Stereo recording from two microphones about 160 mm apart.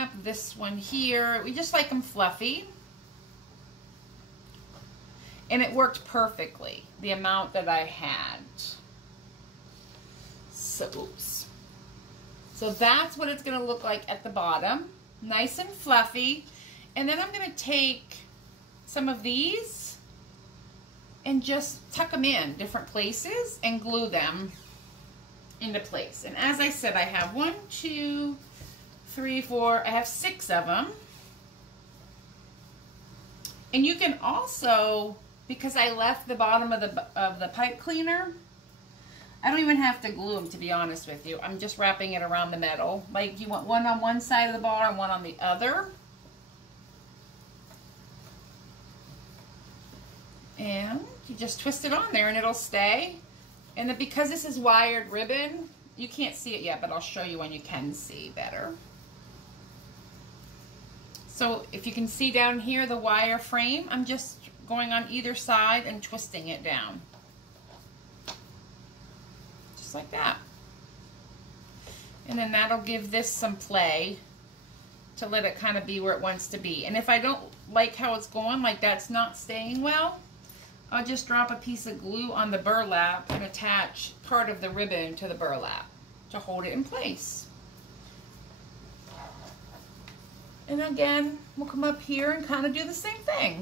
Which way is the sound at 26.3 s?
55° left (ahead or behind).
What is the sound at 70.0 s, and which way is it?
A woman's voice, 45° left (ahead or behind).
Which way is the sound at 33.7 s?
55° left (ahead or behind).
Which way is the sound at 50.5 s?
50° left (ahead or behind).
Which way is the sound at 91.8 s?
20° left (ahead or behind).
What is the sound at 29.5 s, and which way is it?
A woman's voice, 50° left (ahead or behind).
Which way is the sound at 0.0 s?
50° left (ahead or behind).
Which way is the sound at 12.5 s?
45° left (ahead or behind).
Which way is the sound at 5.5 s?
50° left (ahead or behind).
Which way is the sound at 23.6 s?
50° left (ahead or behind).